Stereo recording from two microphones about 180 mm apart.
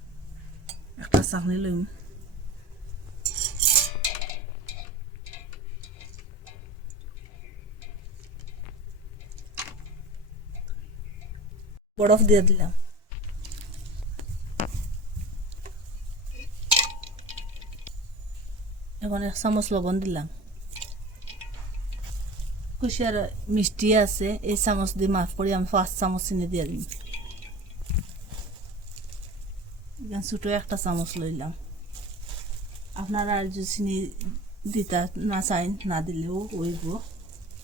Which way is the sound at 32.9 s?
30° right (ahead or behind).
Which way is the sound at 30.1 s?
35° right (ahead or behind).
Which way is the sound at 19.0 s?
40° right (ahead or behind).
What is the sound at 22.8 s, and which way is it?
Speech, 35° right (ahead or behind).